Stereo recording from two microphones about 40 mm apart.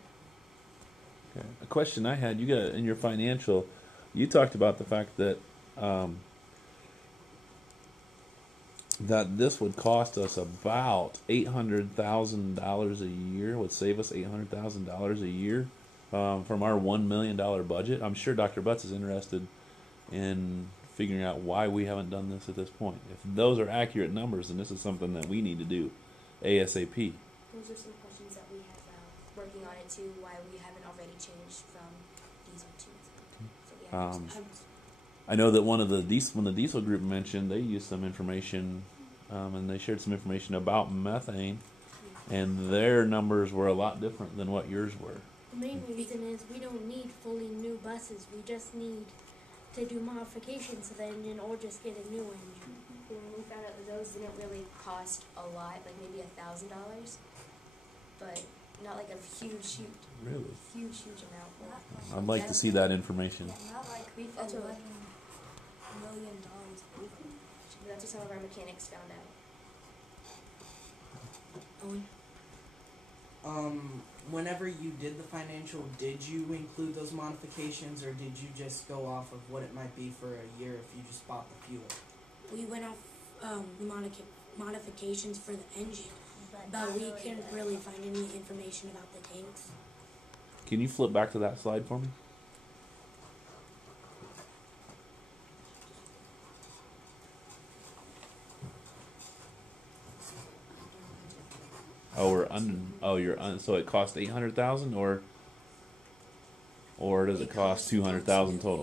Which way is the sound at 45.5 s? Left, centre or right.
Centre.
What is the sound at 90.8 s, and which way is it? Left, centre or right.
Speech, right.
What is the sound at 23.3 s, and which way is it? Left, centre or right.
Speech, centre.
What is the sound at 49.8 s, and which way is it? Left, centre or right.
A woman's voice, centre.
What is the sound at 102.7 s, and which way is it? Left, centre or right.
Speech, right.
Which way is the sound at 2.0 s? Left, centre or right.
Left.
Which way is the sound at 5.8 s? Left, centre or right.
Left.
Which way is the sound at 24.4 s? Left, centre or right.
Right.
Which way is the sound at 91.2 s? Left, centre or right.
Right.